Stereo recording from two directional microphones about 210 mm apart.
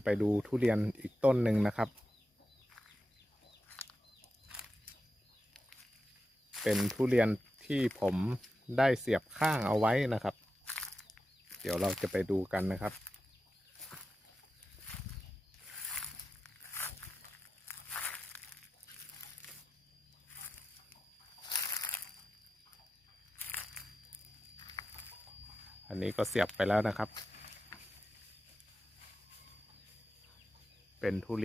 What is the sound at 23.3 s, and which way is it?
Crushing, 10° left (ahead or behind).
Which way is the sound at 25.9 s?
5° right (ahead or behind).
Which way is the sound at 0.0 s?
5° right (ahead or behind).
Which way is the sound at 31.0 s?
Centre (ahead or behind).